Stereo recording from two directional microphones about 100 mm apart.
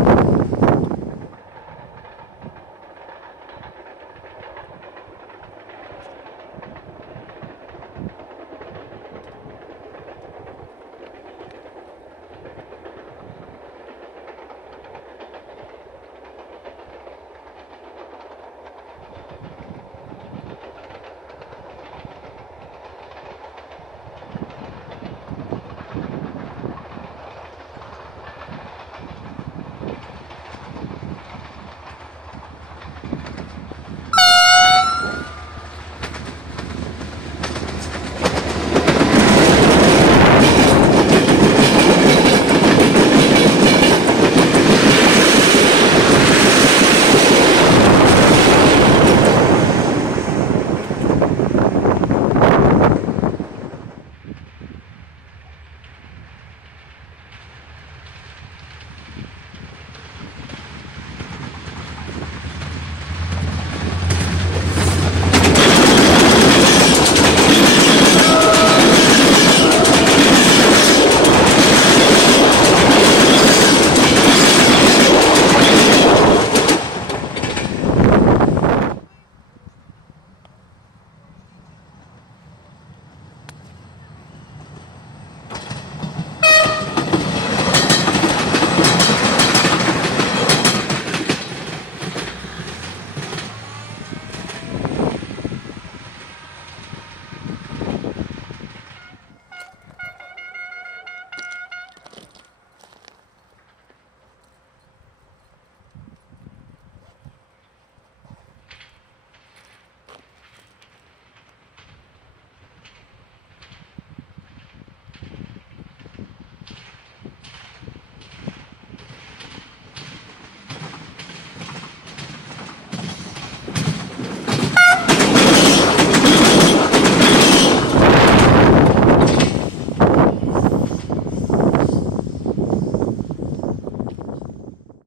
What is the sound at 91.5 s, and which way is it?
Train, 15° right (ahead or behind).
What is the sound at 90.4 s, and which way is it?
Train, 20° left (ahead or behind).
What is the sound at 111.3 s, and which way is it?
Train, 10° right (ahead or behind).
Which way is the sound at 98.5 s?
20° right (ahead or behind).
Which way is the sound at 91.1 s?
5° right (ahead or behind).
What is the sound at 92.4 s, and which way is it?
Vehicle, 15° right (ahead or behind).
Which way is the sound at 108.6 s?
10° right (ahead or behind).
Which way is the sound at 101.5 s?
10° right (ahead or behind).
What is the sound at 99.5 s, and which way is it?
Music, 10° right (ahead or behind).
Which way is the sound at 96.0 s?
20° right (ahead or behind).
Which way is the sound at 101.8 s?
50° right (ahead or behind).